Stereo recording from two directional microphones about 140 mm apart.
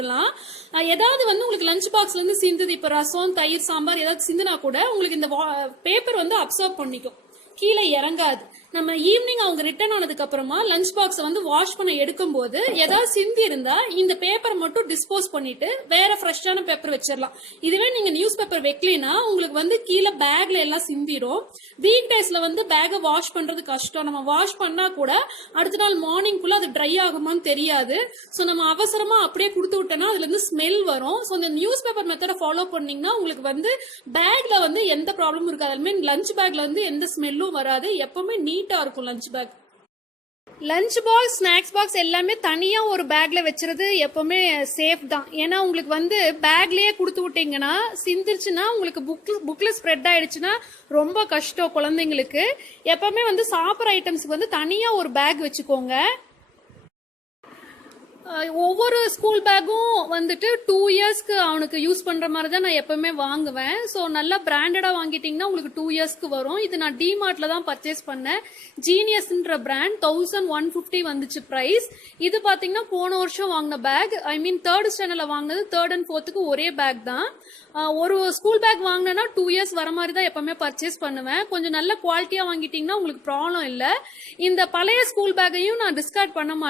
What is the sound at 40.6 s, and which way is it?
A woman's voice, centre (ahead or behind).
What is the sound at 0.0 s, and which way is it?
A woman's voice, 45° right (ahead or behind).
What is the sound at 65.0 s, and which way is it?
A woman's voice, 10° left (ahead or behind).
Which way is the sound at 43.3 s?
5° left (ahead or behind).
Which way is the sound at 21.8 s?
45° right (ahead or behind).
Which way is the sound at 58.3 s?
5° left (ahead or behind).